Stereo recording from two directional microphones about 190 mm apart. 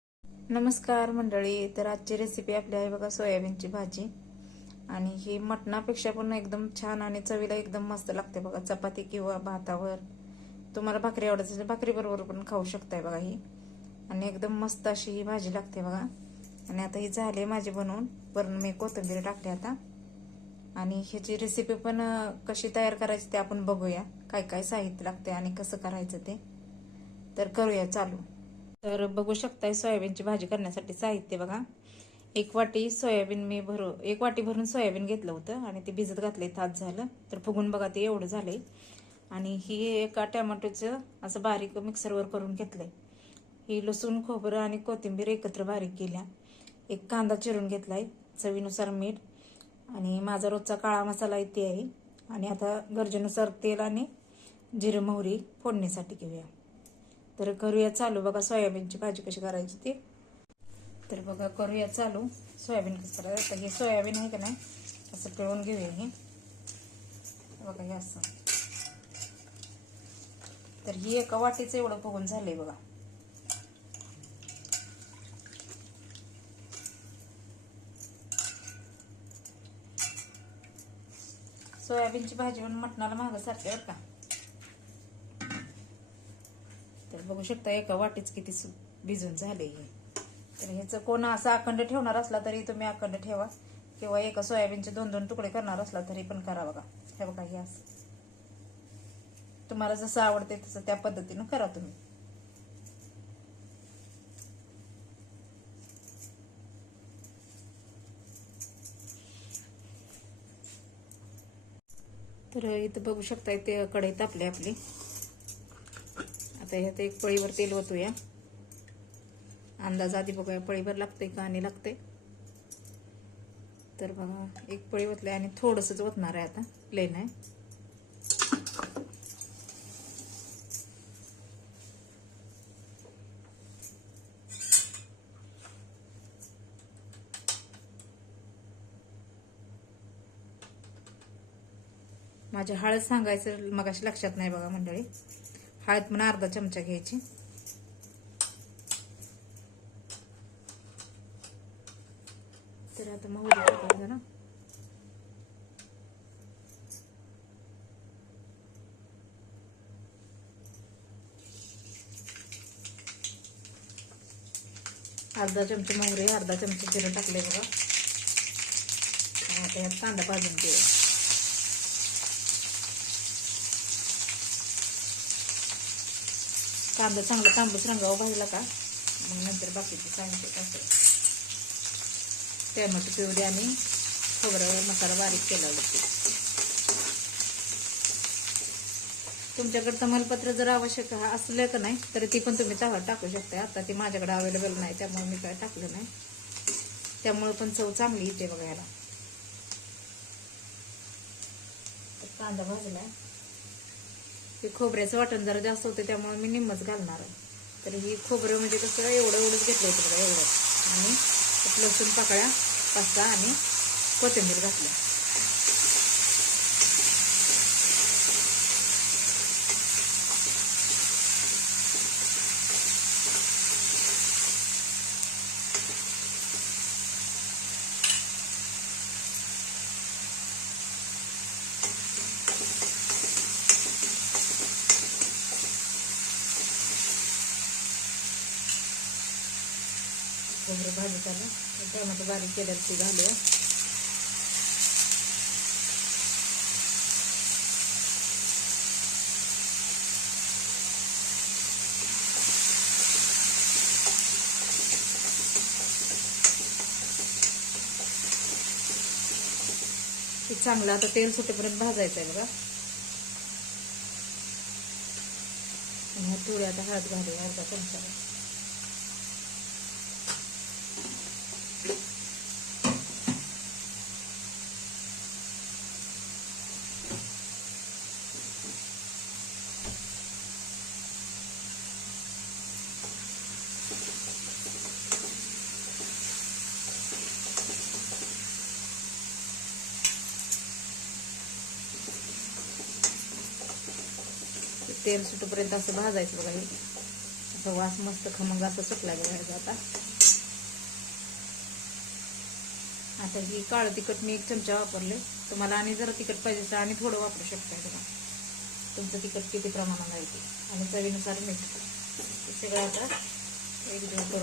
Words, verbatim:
नमस्कार मंडळी, तर आजची रेसिपी आपली आहे बघा सोयाबीनची भाजी. आणि ही मटणापेक्षा पण एकदम छान आणि चवीला एकदम मस्त लागते बघा. चपाती किंवा भातावर, तुम्हाला भाकरी आवडत असेल भाकरी बरोबर पण खाऊ शकताय बघा ही. आणि एकदम मस्त अशी ही भाजी लागते बघा. आणि आता ही झाली माझी बनवून, वरून मी कोथिंबीर टाकते आता. आणि ह्याची रेसिपी पण कशी तयार करायची ते आपण बघूया, काय काय साहित्य लागते आणि कसं करायचं ते. तर करूया चालू. तर बघू शकताय सोयाबीनची भाजी करण्यासाठी साहित्य बघा. एक वाटी सोयाबीन मी भरू एक वाटी भरून सोयाबीन घेतलं होतं आणि ते भिजत घातले, तास झालं. तर फुगून बघा ते एवढं झालंय. आणि ही एका टोमॅटोचं असं बारीक मिक्सरवर करून घेतलंय. ही लसूण, खोबरं आणि कोथिंबीर एकत्र बारीक केल्या. एक कांदा चिरून घेतलाय, चवीनुसार मीठ, आणि माझा रोजचा काळा मसाला इथे आहे. आणि आता गरजेनुसार तेल आणि जिरे मोहरी फोडणीसाठी घेऊया. तर करूया चालू बघा सोयाबीनची भाजी कशी करायची ते. तर बघा करूया चालू सोयाबीन कसं करायचं. हे सोयाबीन आहे का नाही, असं पिळून घेऊया. हे बघा हे असं. तर ही एका वाटीचं एवढं फुगून झालंय बघा. सोयाबीनची भाजी पण मटणाला महाग सारखे बरं का. तर बघू शकता एका वाटीच किती भिजून झाले हे. तर ह्याचं कोण असं अखंड ठेवणार असला तरी तुम्ही अखंड ठेवा, किंवा एका सोयाबीनचे दोन दोन तुकडे करणार असला तरी पण करा बघा. हे बघा हे असं तुम्हाला जसं आवडते तसं त्या पद्धतीनं करा तुम्ही. तर इथं बघू शकता ते कढई तापली आपली. आता ह्यात एक पळीवर तेल ओतूया. अंदाज आधी बघूया पळीवर लागतंय का आणि लागतंय. तर बघा एक पळी ओतलंय आणि थोडंसंच ओतणार आहे आता, प्लेन आहे. माझी हळद सांगायचं मगाशी लक्षात नाही बघा मंडळी. हळद पण अर्धा चमचा घ्यायची. तर आता मोहरी टाकायचं ना. अर्धा चमचे मोहरी, अर्धा चमचे जिरं टाकले बघा. आता यात कांदा भाजून घेऊया. कांदा चांगला तांबूस रंगावर भाजला का मग नंतर बाकीचे साहित्य टाकायचं. टोमॅटो प्युरी आणि खोबरं मसाला बारीक केला होता. तुमच्याकडे तमालपत्र जर आवश्यक असलं का नाही तर ती पण तुम्ही तव्यात टाकू शकता. आता ती माझ्याकडे अवेलेबल नाही त्यामुळे मी काय टाकलं नाही. त्यामुळे पण चव चांगली येते बघायला. कांदा भाजलाय. ते खोबऱ्याचं वाटण जरा जास्त होतं त्यामुळे मी निम्मच घालणार आहे. तर ही खोबरं म्हणजे कसं एवढं एवढंच घेतलं होतं बघा एवढं. आणि लसूण पाकळ्या पाच सहा आणि कोथिंबीर घातली. खोबरं भाजत आलं तर टोमॅटो बारीक केल्यावर ती घालूया. ते चांगलं आता तेल सुटेपर्यंत भाजायचं आहे बघा. आणि ह्या तुरी आता हळद घालूया अर्धा चमचा. तेल सुटेपर्यंत असं भाजायचं बघा. हे असं वास मस्त खमंग असं सुटलाय बघायचं. आता आता ही काळं तिखट मी एक चमचा वापरले. तुम्हाला आणि जरा तिखट पाहिजे तर आणि थोडं वापरू शकताय बघा. तुमचं तिखट किती प्रमाणात आहे ते आणि चवीनुसार मीठ. सगळं आता एक दोन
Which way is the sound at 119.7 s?
45° left (ahead or behind).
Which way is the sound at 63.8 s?
25° left (ahead or behind).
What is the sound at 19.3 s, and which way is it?
A woman's voice, centre (ahead or behind).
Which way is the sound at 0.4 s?
20° left (ahead or behind).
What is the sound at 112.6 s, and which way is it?
A woman's voice, 40° left (ahead or behind).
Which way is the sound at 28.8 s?
Centre (ahead or behind).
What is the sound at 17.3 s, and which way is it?
Speech, 15° left (ahead or behind).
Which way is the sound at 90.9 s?
20° left (ahead or behind).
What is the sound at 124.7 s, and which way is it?
A woman's voice, 45° left (ahead or behind).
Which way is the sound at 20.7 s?
20° left (ahead or behind).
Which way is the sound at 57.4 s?
5° left (ahead or behind).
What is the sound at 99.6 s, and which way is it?
A woman's voice, 20° left (ahead or behind).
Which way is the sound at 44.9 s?
Centre (ahead or behind).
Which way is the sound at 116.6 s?
50° left (ahead or behind).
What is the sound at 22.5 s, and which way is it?
A woman's voice, 20° left (ahead or behind).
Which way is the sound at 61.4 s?
45° left (ahead or behind).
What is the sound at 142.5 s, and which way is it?
A woman's voice, 50° left (ahead or behind).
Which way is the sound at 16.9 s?
Centre (ahead or behind).